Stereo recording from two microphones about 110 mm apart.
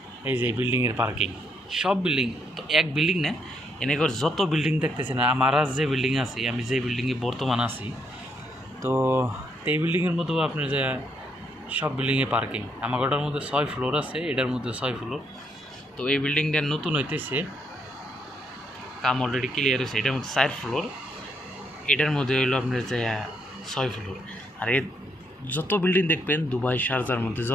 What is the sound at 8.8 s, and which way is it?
Speech, 25° right (ahead or behind).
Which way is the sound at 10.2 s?
5° right (ahead or behind).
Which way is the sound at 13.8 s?
10° right (ahead or behind).